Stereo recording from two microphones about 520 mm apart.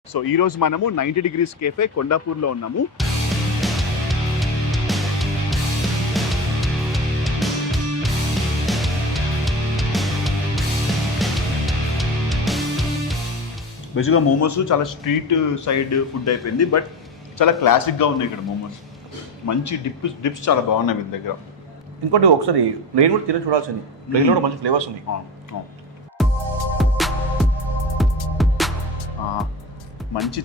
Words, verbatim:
So ఈ రోజు మనము నైంటీ డిగ్రీస్ కేఫే కొండాపూర్లో ఉన్నాము. బేసిక్గా మోమోస్ చాలా స్ట్రీట్ సైడ్ ఫుడ్ అయిపోయింది, బట్ చాలా క్లాసిక్గా ఉన్నాయి ఇక్కడ మోమోస్. మంచి డిప్ డిప్స్ చాలా బాగున్నాయి వీళ్ళ దగ్గర. ఇంకోటి ఒకసారి ప్లేన్ కూడా తిని చూడాల్సింది. ప్లేన్లో కూడా మంచి ఫ్లేవర్స్ ఉన్నాయి. మంచి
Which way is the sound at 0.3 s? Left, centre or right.
Left.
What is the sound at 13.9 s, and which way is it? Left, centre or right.
A man's voice, left.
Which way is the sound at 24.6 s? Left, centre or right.
Right.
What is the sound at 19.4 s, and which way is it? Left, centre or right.
Speech, left.